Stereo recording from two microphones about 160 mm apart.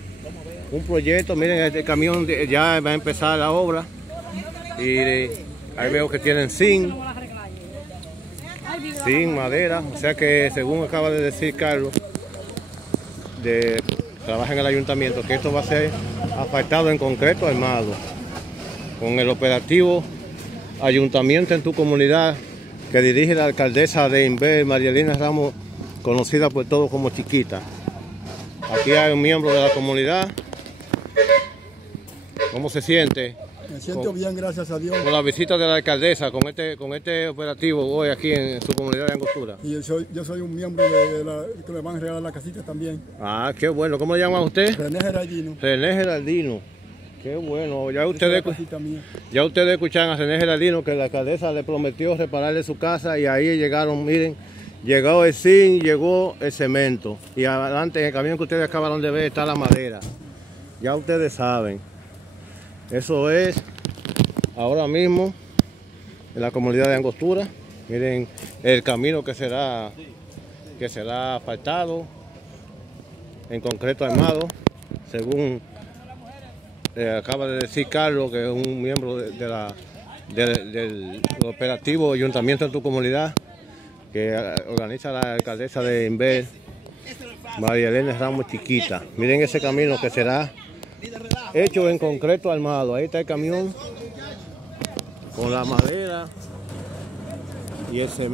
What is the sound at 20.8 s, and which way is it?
Speech, 5° right (ahead or behind).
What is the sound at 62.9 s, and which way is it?
Speech, 10° right (ahead or behind).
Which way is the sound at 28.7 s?
10° left (ahead or behind).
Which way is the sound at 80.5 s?
5° left (ahead or behind).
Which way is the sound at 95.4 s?
15° right (ahead or behind).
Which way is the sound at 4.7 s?
20° left (ahead or behind).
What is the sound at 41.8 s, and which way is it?
A man's voice, centre (ahead or behind).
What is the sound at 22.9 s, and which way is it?
Speech, 30° left (ahead or behind).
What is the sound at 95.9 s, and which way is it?
Speech, 30° right (ahead or behind).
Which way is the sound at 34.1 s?
20° left (ahead or behind).